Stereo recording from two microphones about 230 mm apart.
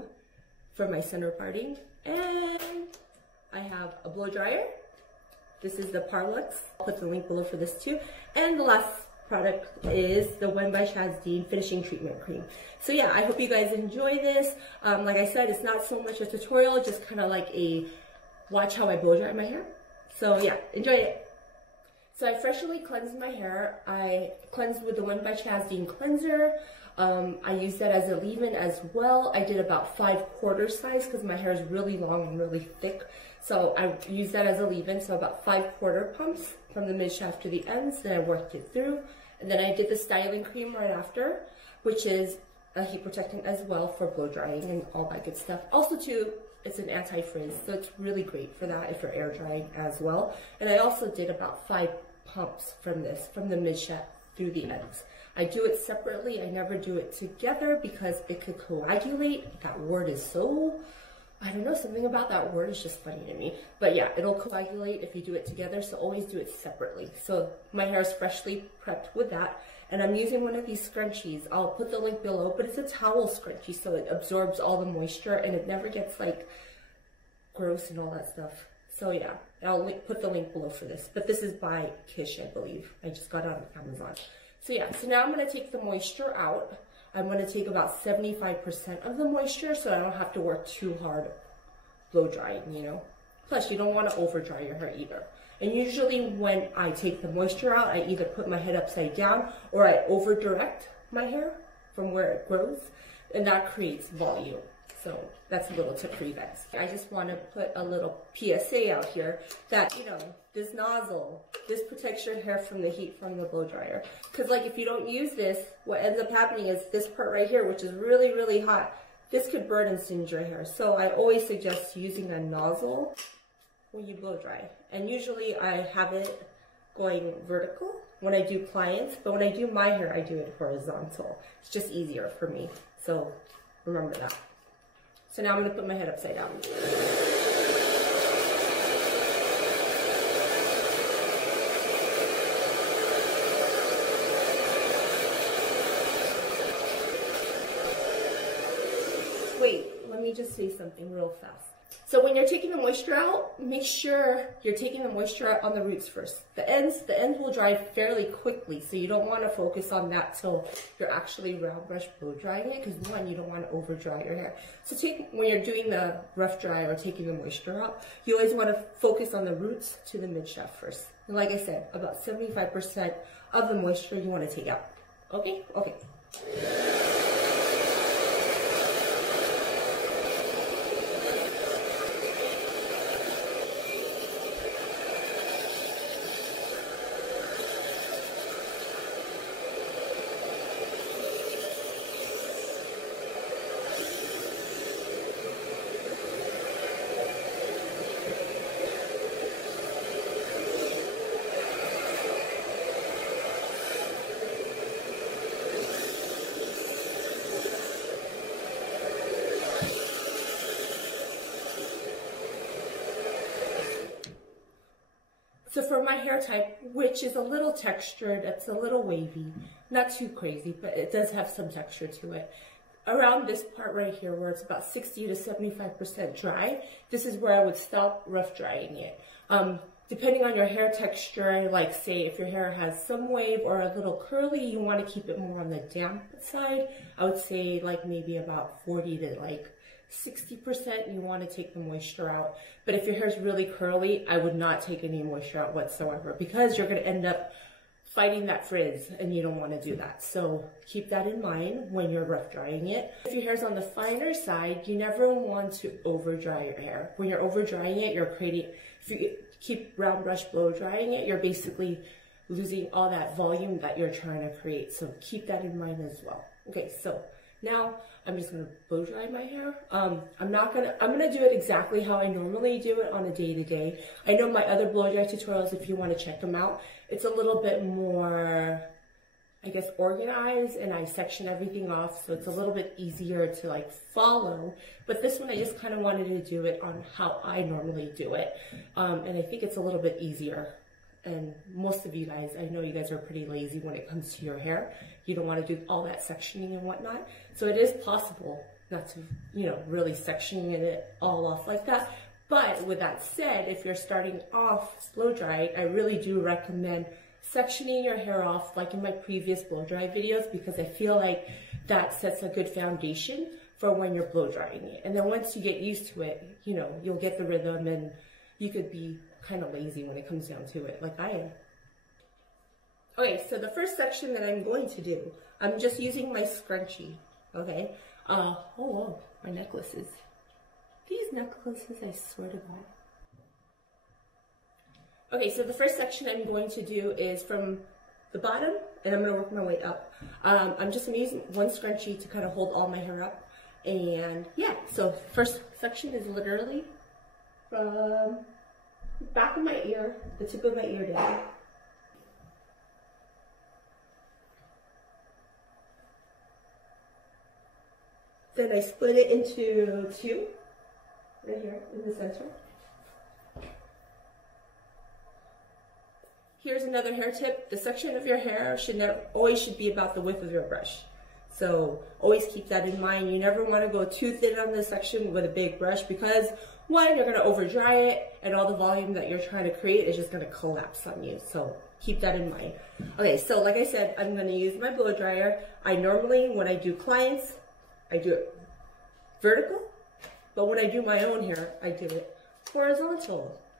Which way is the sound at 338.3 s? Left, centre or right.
Centre.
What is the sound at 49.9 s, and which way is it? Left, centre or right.
Speech, right.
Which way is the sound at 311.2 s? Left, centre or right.
Centre.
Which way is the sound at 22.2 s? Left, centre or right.
Centre.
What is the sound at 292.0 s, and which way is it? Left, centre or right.
A woman's voice, right.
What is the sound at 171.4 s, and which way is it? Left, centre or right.
Speech, centre.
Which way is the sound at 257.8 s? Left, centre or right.
Centre.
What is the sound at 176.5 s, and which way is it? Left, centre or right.
Hair dryer, right.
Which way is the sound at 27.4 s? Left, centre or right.
Centre.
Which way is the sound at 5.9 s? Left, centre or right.
Right.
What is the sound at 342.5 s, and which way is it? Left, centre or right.
Speech, right.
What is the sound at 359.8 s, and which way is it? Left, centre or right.
Speech, right.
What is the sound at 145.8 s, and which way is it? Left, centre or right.
Hair dryer, right.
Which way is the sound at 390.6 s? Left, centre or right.
Centre.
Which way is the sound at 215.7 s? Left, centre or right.
Centre.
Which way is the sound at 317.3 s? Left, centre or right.
Right.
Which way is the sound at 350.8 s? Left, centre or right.
Right.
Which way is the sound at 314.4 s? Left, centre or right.
Right.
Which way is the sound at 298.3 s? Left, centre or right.
Right.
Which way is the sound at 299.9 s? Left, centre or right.
Centre.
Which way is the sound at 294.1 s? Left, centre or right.
Right.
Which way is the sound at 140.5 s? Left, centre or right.
Right.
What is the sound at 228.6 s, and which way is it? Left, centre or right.
Speech, right.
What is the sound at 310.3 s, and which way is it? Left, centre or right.
Speech, right.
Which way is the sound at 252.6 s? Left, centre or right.
Centre.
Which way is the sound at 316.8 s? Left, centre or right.
Right.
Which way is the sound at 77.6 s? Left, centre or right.
Right.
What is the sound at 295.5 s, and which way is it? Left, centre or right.
A woman's voice, centre.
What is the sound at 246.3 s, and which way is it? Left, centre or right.
A woman's voice, centre.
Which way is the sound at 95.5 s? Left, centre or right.
Centre.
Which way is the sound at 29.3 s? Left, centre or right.
Centre.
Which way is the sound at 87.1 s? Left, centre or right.
Centre.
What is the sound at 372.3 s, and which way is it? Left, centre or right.
A woman's voice, centre.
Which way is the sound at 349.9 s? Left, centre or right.
Right.